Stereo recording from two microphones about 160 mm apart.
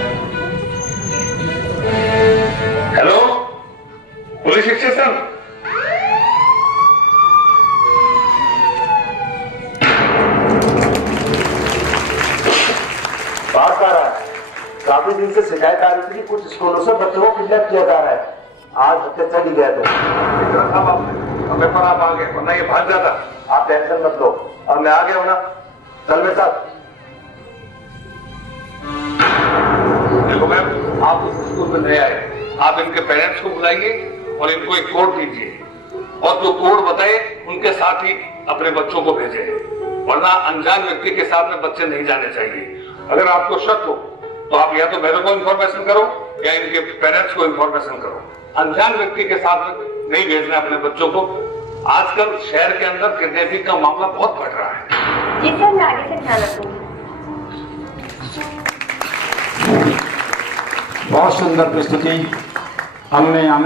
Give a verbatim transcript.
Hello, police station? बात आ रहा है, काफी दिन से शिकायत आ रही थी कि कुछ स्कूलों से बच्चों को किडनैप किया जा रहा है। आज बच्चे चली गए थे। इतना था आपने, हमें पर आप आ गए, वरना ये भाग जाता। आप टेंशन मत लो, अब मैं आ गया हूं ना। चल मेरे साथ। देखो मैम, आप इस स्कूल में नए आए, आप इनके पेरेंट्स को बुलाइए और इनको एक कोड दीजिए और जो कोड बताए उनके साथ ही अपने बच्चों को भेजें, वरना अनजान व्यक्ति के साथ में बच्चे नहीं जाने चाहिए। अगर आपको शक हो तो आप या तो मेरे को इन्फॉर्मेशन करो या इनके पेरेंट्स को इन्फॉर्मेशन करो। अनजान व्यक्ति के साथ में नहीं भेजना अपने बच्चों को। आजकल शहर के अंदर किडनैपिंग का मामला बहुत बढ़ रहा है। जी सर, मैं आगे से ध्यान रखूंगी। बहुत सुंदर प्रस्तुति हमने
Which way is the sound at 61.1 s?
25° left (ahead or behind).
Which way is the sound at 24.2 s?
20° left (ahead or behind).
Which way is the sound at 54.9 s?
30° left (ahead or behind).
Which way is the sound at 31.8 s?
30° left (ahead or behind).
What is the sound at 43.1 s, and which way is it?
A man's voice, 30° left (ahead or behind).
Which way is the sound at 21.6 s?
25° left (ahead or behind).